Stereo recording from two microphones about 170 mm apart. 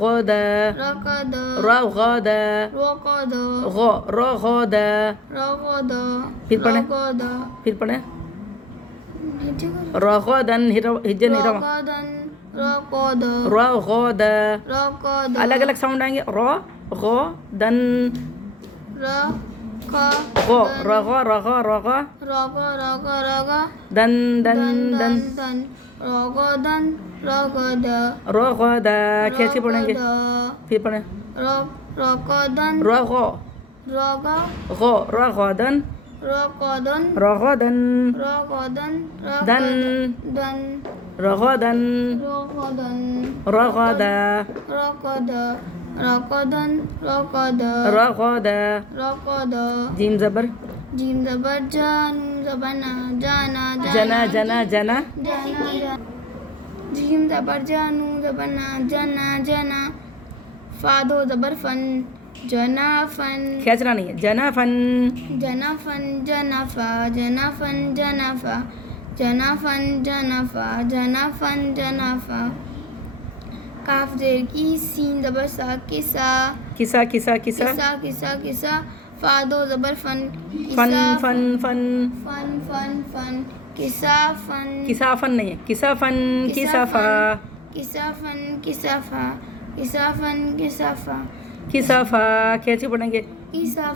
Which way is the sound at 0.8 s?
75° right (ahead or behind).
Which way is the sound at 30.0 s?
70° right (ahead or behind).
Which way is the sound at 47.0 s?
75° right (ahead or behind).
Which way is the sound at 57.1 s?
70° right (ahead or behind).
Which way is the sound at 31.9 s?
75° right (ahead or behind).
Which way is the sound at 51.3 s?
70° right (ahead or behind).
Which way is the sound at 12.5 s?
75° right (ahead or behind).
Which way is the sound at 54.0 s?
10° left (ahead or behind).